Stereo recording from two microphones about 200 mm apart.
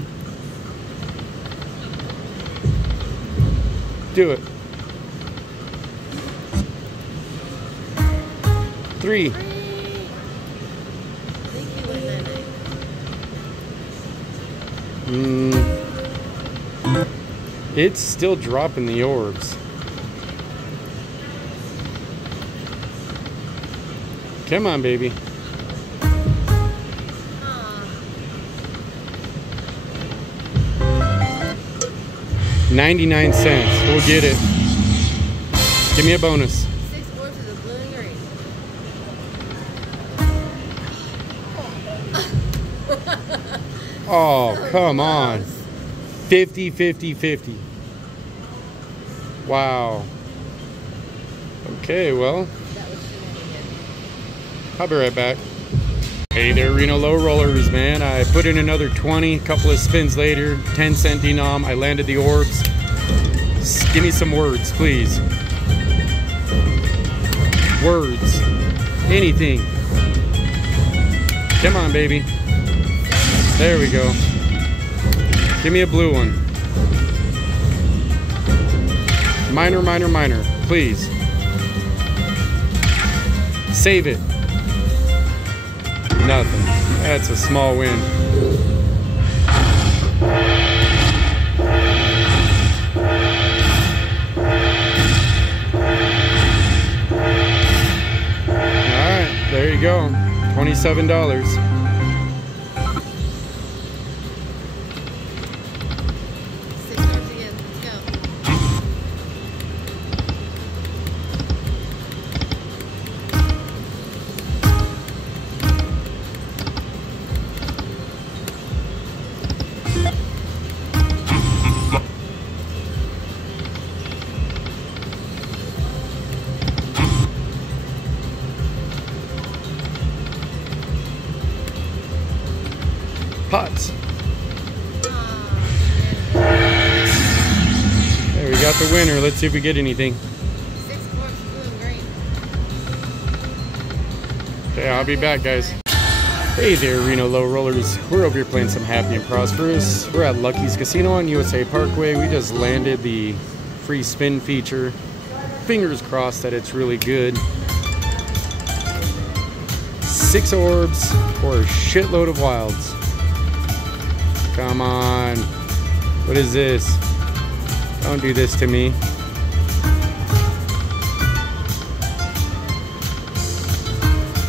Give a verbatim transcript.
Do it. Three. Three. Mm. It's still dropping the orbs. Come on, baby. ninety-nine cents. We'll get it. Give me a bonus. Six orbs is a blue and green. Oh, so come close. On. fifty, fifty, fifty. Wow. Okay, well. I'll be right back. Hey there, Reno Low Rollers, man. I put in another twenty, a couple of spins later, ten cent denom. I landed the orbs. Just give me some words, please. Words. Anything. Come on, baby. There we go. Give me a blue one. Minor, minor, minor, please. Save it. Nothing. That's a small win. Alright, there you go. twenty-seven dollars. Six orbs again. Let's go. Pots. There, we got the winner. Let's see if we get anything. Six orbs, blue and green. Okay, I'll be back, guys. Hey there, Reno Low Rollers. We're over here playing some Happy and Prosperous. We're at Lucky's Casino on U S A Parkway. We just landed the free spin feature. Fingers crossed that it's really good. Six orbs for a shitload of wilds. Come on. What is this? Don't do this to me.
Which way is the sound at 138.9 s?
5° right (ahead or behind).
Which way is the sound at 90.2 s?
5° right (ahead or behind).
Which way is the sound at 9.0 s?
5° right (ahead or behind).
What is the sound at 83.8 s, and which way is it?
Speech, centre (ahead or behind).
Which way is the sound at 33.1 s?
Centre (ahead or behind).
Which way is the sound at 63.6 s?
Centre (ahead or behind).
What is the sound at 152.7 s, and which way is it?
Speech, 5° right (ahead or behind).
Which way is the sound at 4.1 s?
5° right (ahead or behind).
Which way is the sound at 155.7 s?
5° right (ahead or behind).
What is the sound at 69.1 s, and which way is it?
Speech, centre (ahead or behind).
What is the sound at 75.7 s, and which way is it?
Speech, centre (ahead or behind).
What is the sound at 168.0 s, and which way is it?
Speech, 5° right (ahead or behind).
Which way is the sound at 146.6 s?
5° right (ahead or behind).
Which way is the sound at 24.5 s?
5° right (ahead or behind).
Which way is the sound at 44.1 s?
5° right (ahead or behind).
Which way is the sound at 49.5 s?
5° right (ahead or behind).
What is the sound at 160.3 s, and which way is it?
Speech, 5° right (ahead or behind).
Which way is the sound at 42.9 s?
60° right (ahead or behind).